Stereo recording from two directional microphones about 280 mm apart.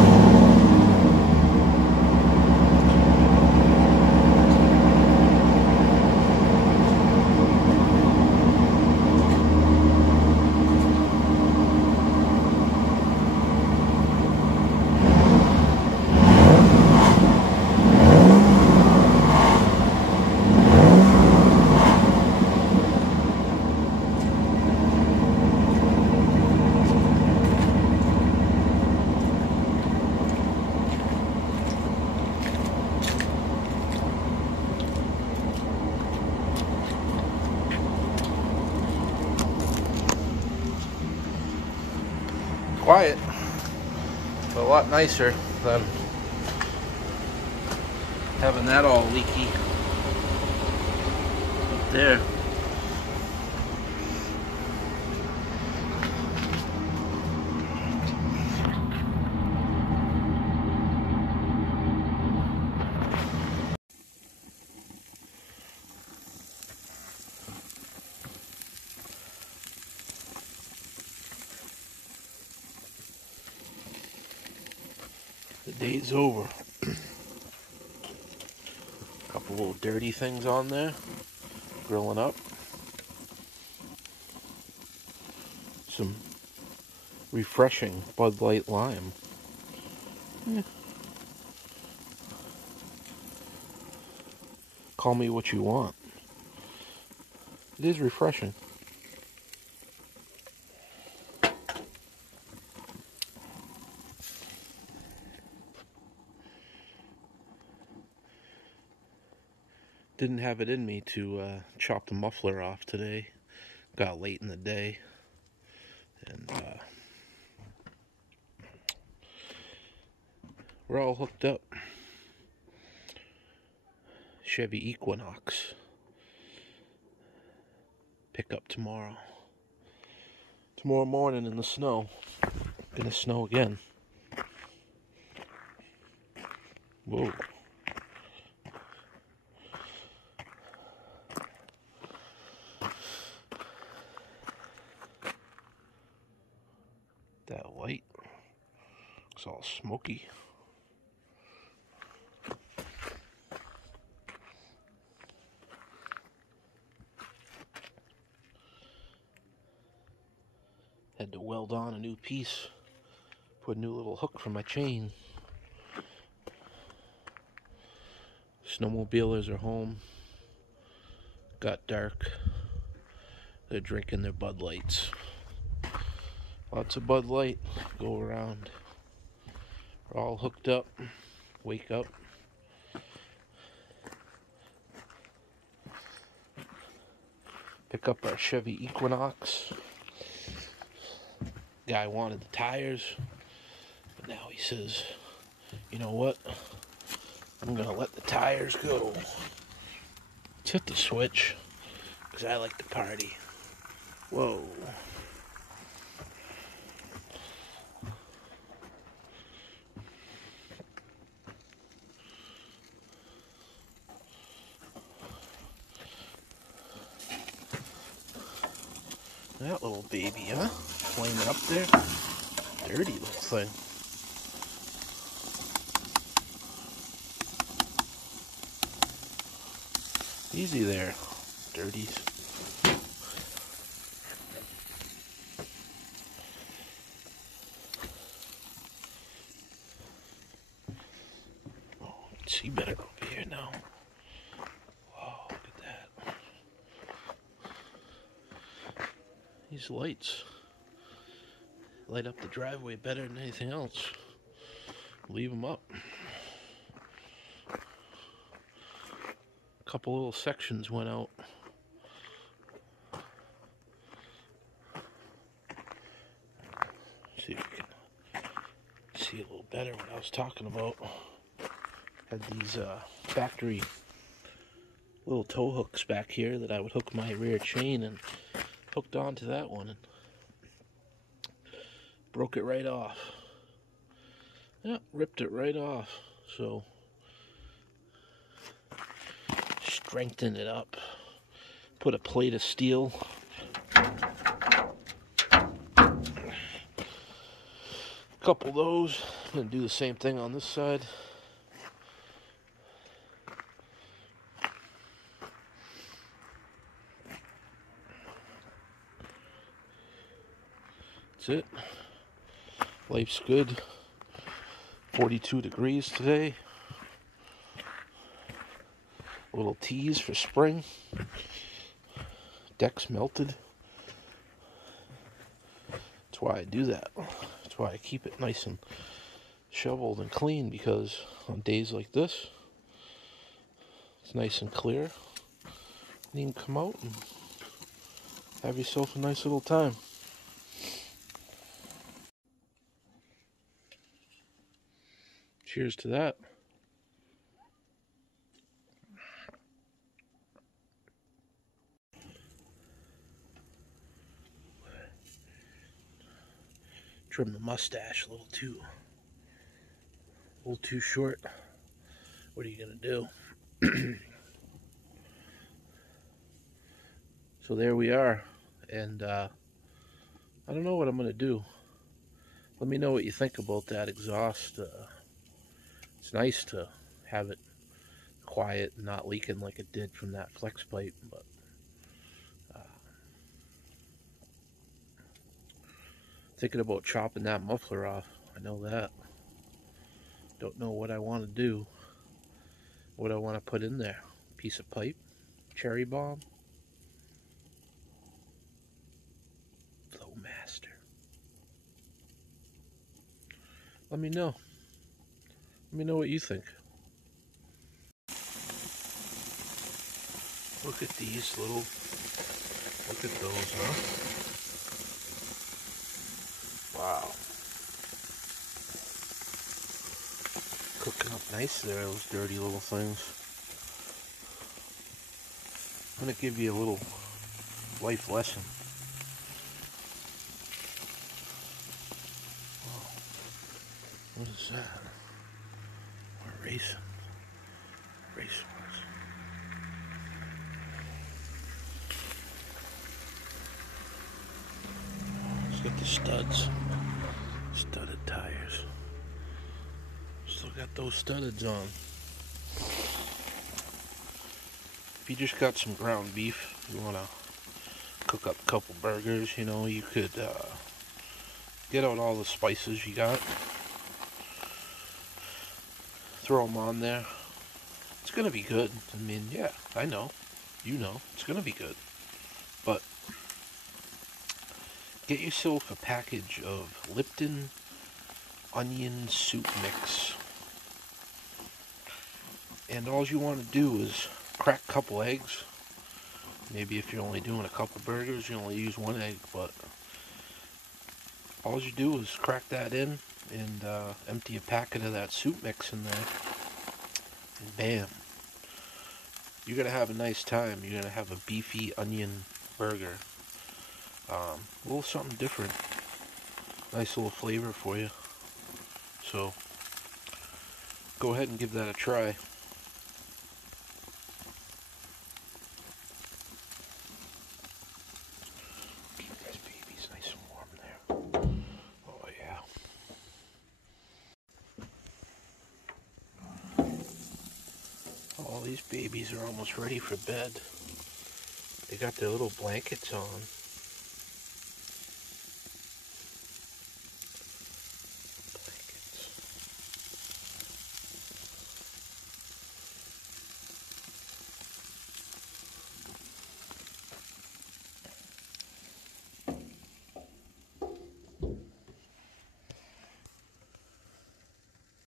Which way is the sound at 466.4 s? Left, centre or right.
Centre.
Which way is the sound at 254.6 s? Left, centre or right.
Centre.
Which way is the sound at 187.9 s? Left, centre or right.
Centre.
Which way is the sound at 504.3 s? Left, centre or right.
Centre.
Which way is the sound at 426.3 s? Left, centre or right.
Centre.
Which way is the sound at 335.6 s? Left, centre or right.
Centre.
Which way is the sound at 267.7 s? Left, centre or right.
Centre.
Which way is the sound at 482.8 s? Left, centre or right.
Centre.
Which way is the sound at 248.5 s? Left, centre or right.
Centre.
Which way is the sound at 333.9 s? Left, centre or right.
Centre.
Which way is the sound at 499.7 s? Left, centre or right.
Centre.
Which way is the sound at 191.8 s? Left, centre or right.
Centre.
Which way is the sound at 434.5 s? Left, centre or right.
Centre.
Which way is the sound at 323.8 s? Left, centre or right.
Centre.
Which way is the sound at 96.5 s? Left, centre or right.
Centre.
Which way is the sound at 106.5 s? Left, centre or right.
Centre.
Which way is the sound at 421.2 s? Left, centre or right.
Centre.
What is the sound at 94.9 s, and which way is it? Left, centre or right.
Speech, centre.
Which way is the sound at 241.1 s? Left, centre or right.
Centre.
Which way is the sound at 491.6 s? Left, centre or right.
Centre.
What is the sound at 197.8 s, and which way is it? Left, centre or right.
Speech, centre.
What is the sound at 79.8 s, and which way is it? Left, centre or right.
Speech, centre.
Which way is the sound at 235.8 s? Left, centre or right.
Left.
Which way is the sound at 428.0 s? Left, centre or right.
Centre.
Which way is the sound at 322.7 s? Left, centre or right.
Centre.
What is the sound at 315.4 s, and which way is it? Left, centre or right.
Speech, centre.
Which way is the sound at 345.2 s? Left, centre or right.
Centre.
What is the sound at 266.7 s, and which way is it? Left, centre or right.
Walk, centre.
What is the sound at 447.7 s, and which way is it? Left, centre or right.
Whispering, centre.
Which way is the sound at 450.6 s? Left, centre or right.
Centre.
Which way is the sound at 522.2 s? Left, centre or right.
Centre.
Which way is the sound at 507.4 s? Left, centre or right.
Centre.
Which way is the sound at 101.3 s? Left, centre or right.
Centre.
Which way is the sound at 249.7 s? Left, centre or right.
Centre.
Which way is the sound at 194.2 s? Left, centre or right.
Centre.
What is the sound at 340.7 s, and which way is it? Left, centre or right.
Sniff, centre.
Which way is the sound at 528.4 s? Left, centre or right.
Centre.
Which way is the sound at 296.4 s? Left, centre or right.
Centre.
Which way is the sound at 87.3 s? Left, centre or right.
Centre.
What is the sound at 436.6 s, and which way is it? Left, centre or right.
Speech, centre.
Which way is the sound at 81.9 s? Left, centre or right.
Centre.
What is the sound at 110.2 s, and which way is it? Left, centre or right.
Speech, centre.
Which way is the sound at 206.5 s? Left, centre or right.
Centre.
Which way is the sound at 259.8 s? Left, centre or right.
Centre.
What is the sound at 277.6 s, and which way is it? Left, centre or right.
Speech, centre.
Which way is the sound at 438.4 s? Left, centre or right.
Centre.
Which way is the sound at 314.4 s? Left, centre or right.
Centre.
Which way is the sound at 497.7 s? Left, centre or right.
Centre.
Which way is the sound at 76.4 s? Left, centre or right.
Centre.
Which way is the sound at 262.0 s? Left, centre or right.
Centre.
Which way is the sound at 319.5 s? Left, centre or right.
Centre.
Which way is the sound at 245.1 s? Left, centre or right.
Centre.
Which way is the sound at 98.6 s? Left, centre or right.
Right.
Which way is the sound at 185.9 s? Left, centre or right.
Centre.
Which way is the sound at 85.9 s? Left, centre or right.
Centre.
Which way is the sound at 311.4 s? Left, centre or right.
Centre.